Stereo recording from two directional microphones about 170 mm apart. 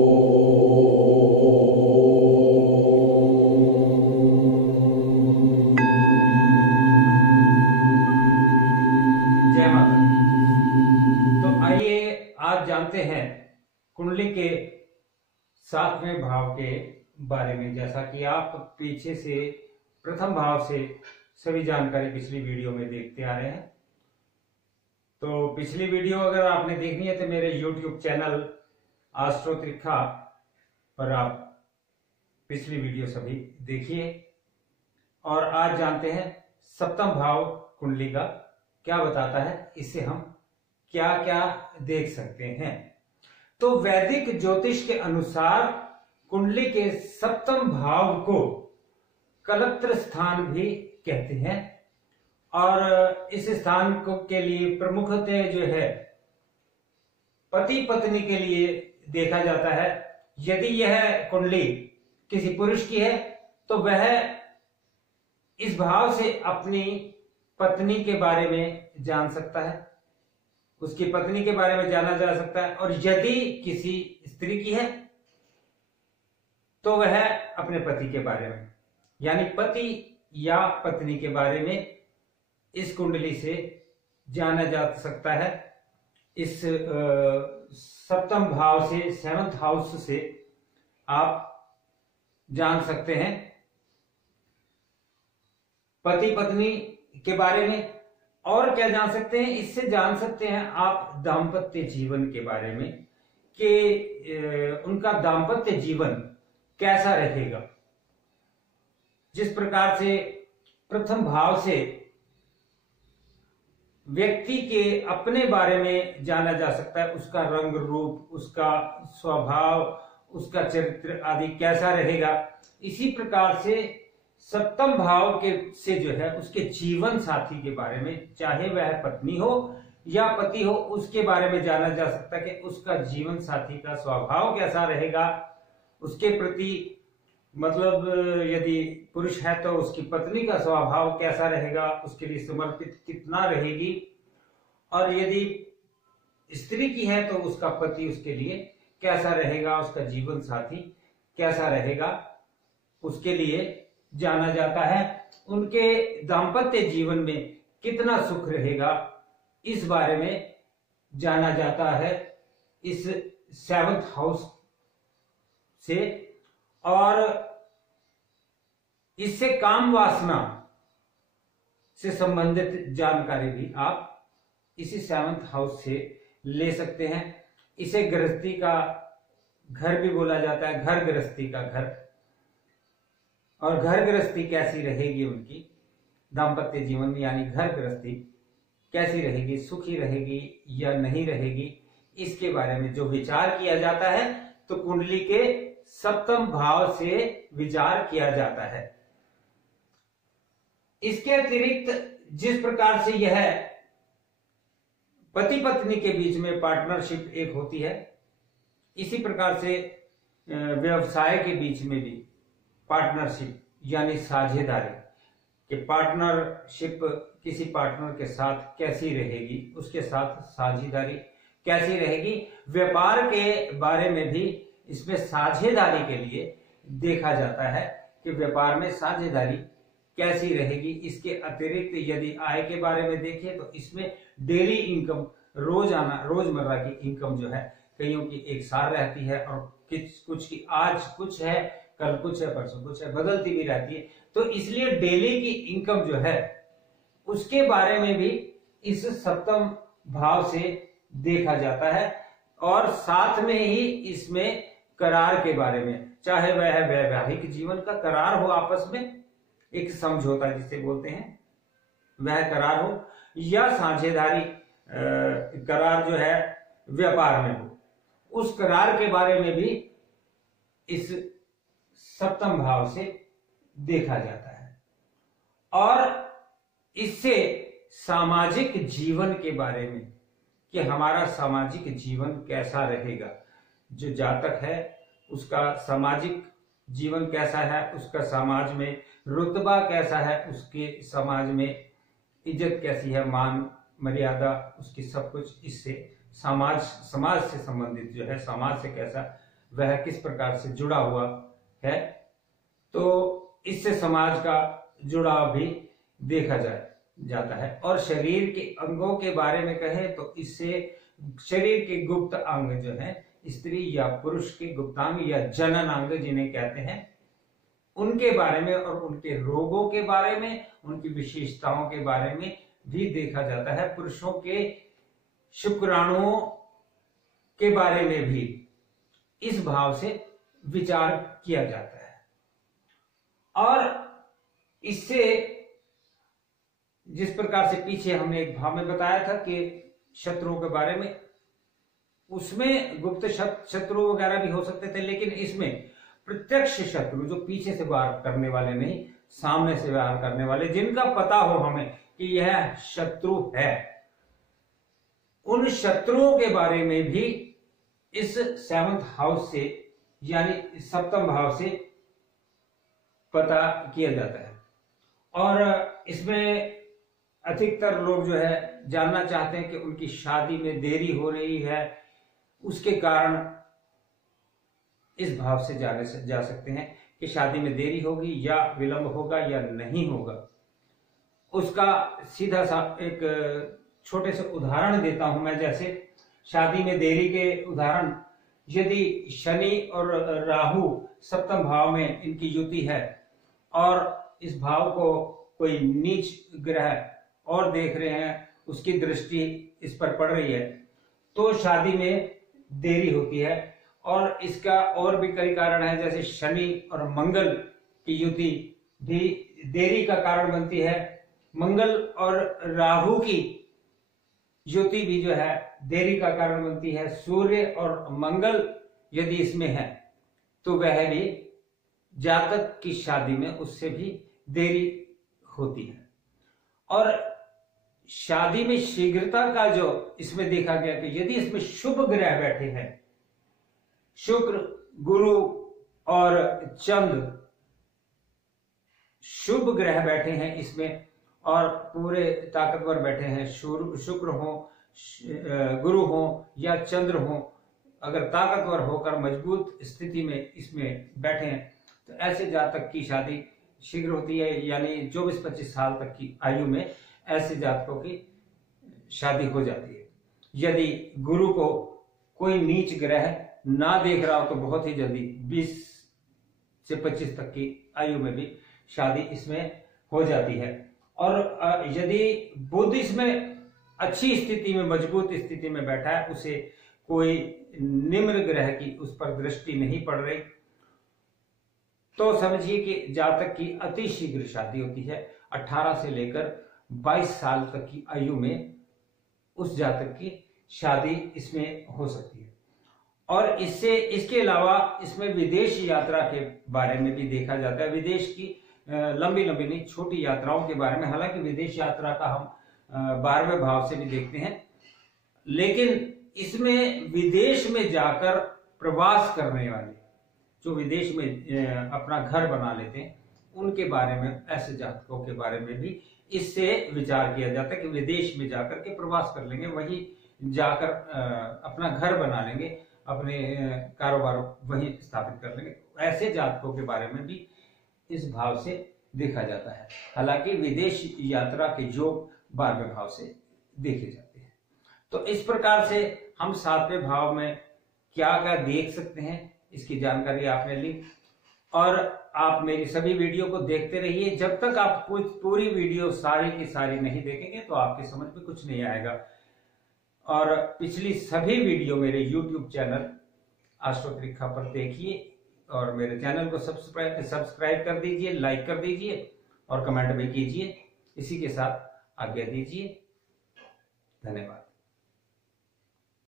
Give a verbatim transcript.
जानते हैं कुंडली के सातवें भाव के बारे में। जैसा कि आप पीछे से प्रथम भाव से सभी जानकारी पिछली वीडियो में देखते आ रहे हैं, तो पिछली वीडियो अगर आपने देखनी है तो मेरे यूट्यूब चैनल आस्ट्रो त्रिखा पर आप पिछली वीडियो सभी देखिए। और आज जानते हैं सप्तम भाव कुंडली का क्या बताता है, इससे हम क्या क्या देख सकते हैं। तो वैदिक ज्योतिष के अनुसार कुंडली के सप्तम भाव को कलत्र स्थान भी कहते हैं और इस स्थान को के लिए प्रमुखतः जो है पति पत्नी के लिए देखा जाता है। यदि यह कुंडली किसी पुरुष की है तो वह इस भाव से अपनी पत्नी के बारे में जान सकता है, उसकी पत्नी के बारे में जाना जा सकता है। और यदि किसी स्त्री की है तो वह अपने पति के बारे में, यानी पति या पत्नी के बारे में इस कुंडली से जाना जा सकता है। इस सप्तम भाव से, सेवंथ हाउस से आप जान सकते हैं पति पत्नी के बारे में। और क्या जान सकते हैं, इससे जान सकते हैं आप दाम्पत्य जीवन के बारे में कि उनका दाम्पत्य जीवन कैसा रहेगा। जिस प्रकार से प्रथम भाव से व्यक्ति के अपने बारे में जाना जा सकता है, उसका रंग रूप, उसका स्वभाव, उसका चरित्र आदि कैसा रहेगा, इसी प्रकार से सप्तम भाव के से जो है उसके जीवन साथी के बारे में, चाहे वह पत्नी हो या पति हो, उसके बारे में जाना जा सकता है कि उसका जीवन साथी का स्वभाव कैसा रहेगा, उसके प्रति मतलब यदि पुरुष है तो उसकी पत्नी का स्वभाव कैसा रहेगा, उसके लिए समर्पित कितना रहेगी, और यदि स्त्री की है तो उसका पति उसके लिए कैसा रहेगा, उसका जीवन साथी कैसा रहेगा, उसके लिए जाना जाता है। उनके दाम्पत्य जीवन में कितना सुख रहेगा, इस बारे में जाना जाता है इस सेवंथ हाउस से। और इससे काम वासना से संबंधित जानकारी भी आप इसी सेवंथ हाउस से ले सकते हैं। इसे गृहस्थी का घर भी बोला जाता है, घर गृहस्थी का घर। और घर गृहस्थी कैसी रहेगी उनकी दाम्पत्य जीवन में, यानी घर गृहस्थी कैसी रहेगी, सुखी रहेगी या नहीं रहेगी, इसके बारे में जो विचार किया जाता है तो कुंडली के सप्तम भाव से विचार किया जाता है। इसके अतिरिक्त जिस प्रकार से यह पति पत्नी के बीच में पार्टनरशिप एक होती है, इसी प्रकार से व्यवसाय के बीच में भी पार्टनरशिप यानी साझेदारी कि पार्टनरशिप किसी पार्टनर के साथ कैसी रहेगी, उसके साथ साझेदारी कैसी रहेगी, व्यापार के बारे में भी इसमें साझेदारी के लिए देखा जाता है कि व्यापार में साझेदारी कैसी रहेगी। इसके अतिरिक्त यदि आय के बारे में देखें तो इसमें डेली इनकम, रोजाना रोजमर्रा की इनकम जो है कईयों की एक सार रहती है और कुछ कुछ की आज कुछ है, कल कुछ है, परसों कुछ है, बदलती भी रहती है। तो इसलिए डेली की इनकम जो है उसके बारे में भी इस सप्तम भाव से देखा जाता है और साथ में ही इसमें करार के बारे में, चाहे वह वैवाहिक जीवन का करार हो, आपस में एक समझौता जिसे बोलते हैं वह करार हो, या साझेदारी करार जो है व्यापार में हो, उस करार के बारे में भी इस सप्तम भाव से देखा जाता है। और इससे सामाजिक जीवन के बारे में कि हमारा सामाजिक जीवन कैसा रहेगा, जो जातक है उसका सामाजिक जीवन कैसा है, उसका समाज में रुतबा कैसा है, उसके समाज में इज्जत कैसी है, मान मर्यादा उसकी, सब कुछ इससे समाज समाज से संबंधित जो है, समाज से कैसा वह किस प्रकार से जुड़ा हुआ है, तो इससे समाज का जुड़ाव भी देखा जाए जाता है। और शरीर के अंगों के बारे में कहें तो इससे शरीर के गुप्त अंग जो है, स्त्री या पुरुष के गुप्तांग या जनन अंग जिन्हें कहते हैं, उनके बारे में और उनके रोगों के बारे में, उनकी विशेषताओं के बारे में भी देखा जाता है। पुरुषों के शुक्राणुओं के बारे में भी इस भाव से विचार किया जाता है। और इससे जिस प्रकार से पीछे हमने एक भाव में बताया था कि शत्रुओं के बारे में, उसमें गुप्त शत्रु वगैरह भी हो सकते थे, लेकिन इसमें प्रत्यक्ष शत्रु जो पीछे से वार करने वाले नहीं, सामने से वार करने वाले, जिनका पता हो हमें कि यह शत्रु है, उन शत्रुओं के बारे में भी इस सेवंथ हाउस से यानी सप्तम भाव से पता किया जाता है। और इसमें अधिकतर लोग जो है जानना चाहते हैं कि उनकी शादी में देरी हो रही है, उसके कारण इस भाव से जाने से जा सकते हैं कि शादी में देरी होगी या विलंब होगा या नहीं होगा। उसका सीधा सा एक छोटे से उदाहरण देता हूं मैं। जैसे शादी में देरी के उदाहरण, यदि शनि और राहु सप्तम भाव में इनकी युति है और इस भाव को कोई नीच ग्रह और देख रहे हैं, उसकी दृष्टि इस पर पड़ रही है, तो शादी में देरी होती है। और इसका और भी कई कारण है, जैसे शनि और मंगल की युति भी देरी का कारण बनती है। मंगल और राहु की युति भी जो है देरी का कारण बनती है। सूर्य और मंगल यदि इसमें है तो वह भी जातक की शादी में उससे भी देरी होती है। और शादी में शीघ्रता का जो इसमें देखा गया कि यदि इसमें शुभ ग्रह बैठे हैं, शुक्र, गुरु और चंद्र शुभ ग्रह बैठे हैं इसमें, और पूरे ताकतवर बैठे हैं, शुक्र हो, गुरु हो या चंद्र हो, अगर ताकतवर होकर मजबूत स्थिति में इसमें बैठे हैं तो ऐसे जातक की शादी शीघ्र होती है। यानी चौबीस पच्चीस साल तक की आयु में ऐसे जातकों की शादी हो जाती है। यदि गुरु को कोई नीच ग्रह ना देख रहा हो तो बहुत ही जल्दी बीस से पच्चीस तक की आयु में भी शादी इसमें हो जाती है। और यदि बुध इसमें अच्छी स्थिति में, मजबूत स्थिति में बैठा है, उसे कोई निम्न ग्रह की उस पर दृष्टि नहीं पड़ रही, तो समझिए कि जातक की अति शीघ्र शादी होती है। अठारह से लेकर बाईस साल तक की आयु में उस जातक की शादी इसमें हो सकती है। और इससे इसके अलावा इसमें विदेश यात्रा के बारे में भी देखा जाता है। विदेश की लंबी लंबी नहीं, छोटी यात्राओं के बारे में, हालांकि विदेश यात्रा का हम बारहवें भाव से भी देखते हैं, लेकिन इसमें विदेश में जाकर प्रवास करने वाले जो विदेश में अपना घर बना लेते हैं, उनके बारे में, ऐसे जातकों के बारे में भी इससे विचार किया जाता है कि विदेश में जाकर के प्रवास कर लेंगे, वहीं जाकर अपना घर बना लेंगे, अपने कारोबार वहीं स्थापित कर लेंगे। ऐसे जातकों के बारे में भी इस भाव से देखा जाता है। हालांकि विदेश यात्रा के योग बारहवें भाव से देखे जाते हैं। तो इस प्रकार से हम सातवें भाव में क्या क्या देख सकते हैं, इसकी जानकारी आपने ली। और आप मेरी सभी वीडियो को देखते रहिए। जब तक आप कुछ पूरी वीडियो सारी की सारी नहीं देखेंगे तो आपके समझ में कुछ नहीं आएगा। और पिछली सभी वीडियो मेरे यूट्यूब चैनल एस्ट्रो त्रिखा पर देखिए और मेरे चैनल को सब्सक्राइब सब्सक्राइब कर दीजिए, लाइक कर दीजिए और कमेंट भी कीजिए। इसी के साथ आज्ञा दीजिए। धन्यवाद।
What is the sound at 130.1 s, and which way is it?
A man's voice, 10° left (ahead or behind).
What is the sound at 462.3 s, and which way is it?
Speech, 10° left (ahead or behind).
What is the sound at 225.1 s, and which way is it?
Speech, 10° left (ahead or behind).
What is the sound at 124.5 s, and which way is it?
A man's voice, 10° left (ahead or behind).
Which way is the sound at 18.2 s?
15° left (ahead or behind).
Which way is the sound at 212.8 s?
15° left (ahead or behind).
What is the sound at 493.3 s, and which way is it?
Speech, 10° left (ahead or behind).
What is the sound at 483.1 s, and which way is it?
Speech, 10° left (ahead or behind).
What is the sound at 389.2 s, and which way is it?
Speech, 10° left (ahead or behind).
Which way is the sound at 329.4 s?
10° left (ahead or behind).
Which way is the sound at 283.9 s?
10° left (ahead or behind).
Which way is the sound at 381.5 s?
10° left (ahead or behind).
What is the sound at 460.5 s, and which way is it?
Speech, 10° left (ahead or behind).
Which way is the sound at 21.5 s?
15° left (ahead or behind).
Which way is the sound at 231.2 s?
15° left (ahead or behind).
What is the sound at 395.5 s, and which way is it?
A man's voice, 10° left (ahead or behind).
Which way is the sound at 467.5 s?
10° left (ahead or behind).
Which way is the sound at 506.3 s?
15° left (ahead or behind).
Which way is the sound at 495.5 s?
15° left (ahead or behind).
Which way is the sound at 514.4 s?
10° left (ahead or behind).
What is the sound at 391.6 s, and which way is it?
Speech, 10° left (ahead or behind).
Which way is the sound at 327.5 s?
10° left (ahead or behind).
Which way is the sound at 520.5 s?
10° left (ahead or behind).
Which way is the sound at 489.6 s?
5° left (ahead or behind).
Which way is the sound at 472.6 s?
10° left (ahead or behind).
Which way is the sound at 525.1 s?
10° left (ahead or behind).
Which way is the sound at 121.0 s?
10° left (ahead or behind).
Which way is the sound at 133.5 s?
15° left (ahead or behind).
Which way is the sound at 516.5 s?
10° left (ahead or behind).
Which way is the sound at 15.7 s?
10° left (ahead or behind).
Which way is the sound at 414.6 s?
10° left (ahead or behind).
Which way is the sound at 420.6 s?
10° left (ahead or behind).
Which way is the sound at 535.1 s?
10° left (ahead or behind).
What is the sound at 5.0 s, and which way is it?
Singing bowl, centre (ahead or behind).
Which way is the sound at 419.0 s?
10° left (ahead or behind).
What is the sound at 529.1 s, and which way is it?
Speech, 10° left (ahead or behind).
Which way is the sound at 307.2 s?
10° left (ahead or behind).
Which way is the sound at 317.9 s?
10° left (ahead or behind).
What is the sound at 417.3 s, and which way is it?
A man's voice, 15° left (ahead or behind).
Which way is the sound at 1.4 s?
Centre (ahead or behind).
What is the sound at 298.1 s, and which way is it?
A man's voice, 10° left (ahead or behind).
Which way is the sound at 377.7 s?
10° left (ahead or behind).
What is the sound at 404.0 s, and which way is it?
A man's voice, 10° left (ahead or behind).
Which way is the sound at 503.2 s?
10° left (ahead or behind).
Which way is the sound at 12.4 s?
10° left (ahead or behind).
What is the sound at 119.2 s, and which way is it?
A man's voice, 15° left (ahead or behind).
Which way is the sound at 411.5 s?
10° left (ahead or behind).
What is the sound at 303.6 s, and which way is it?
A man's voice, 10° left (ahead or behind).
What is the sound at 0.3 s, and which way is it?
Organ, centre (ahead or behind).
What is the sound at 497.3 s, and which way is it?
A man's voice, 10° left (ahead or behind).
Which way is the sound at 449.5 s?
10° left (ahead or behind).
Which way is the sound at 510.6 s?
10° left (ahead or behind).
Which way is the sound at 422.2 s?
10° left (ahead or behind).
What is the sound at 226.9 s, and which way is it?
Speech, 15° left (ahead or behind).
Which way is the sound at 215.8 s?
15° left (ahead or behind).